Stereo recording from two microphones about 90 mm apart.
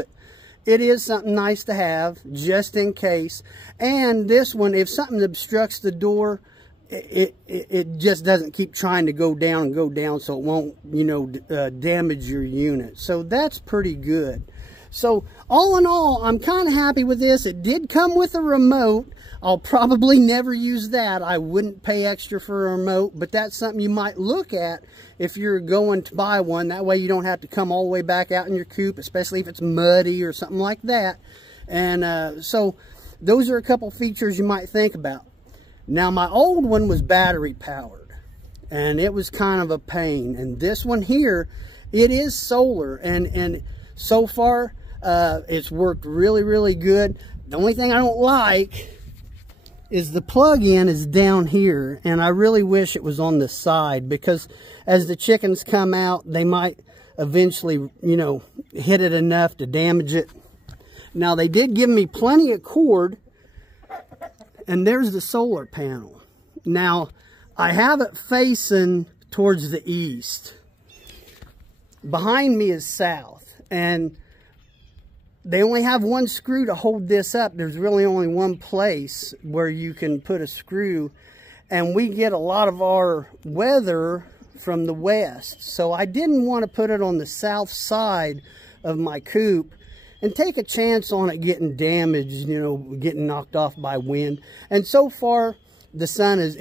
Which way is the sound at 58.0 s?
65° right (ahead or behind).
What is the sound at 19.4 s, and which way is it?
Speech, 55° right (ahead or behind).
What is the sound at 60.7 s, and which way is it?
A man's voice, 65° right (ahead or behind).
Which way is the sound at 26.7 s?
60° right (ahead or behind).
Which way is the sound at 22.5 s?
35° right (ahead or behind).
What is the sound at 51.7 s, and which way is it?
Speech, 40° right (ahead or behind).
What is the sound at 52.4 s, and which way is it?
Speech, 70° right (ahead or behind).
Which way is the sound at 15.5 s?
55° right (ahead or behind).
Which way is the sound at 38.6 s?
50° right (ahead or behind).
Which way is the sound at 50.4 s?
75° right (ahead or behind).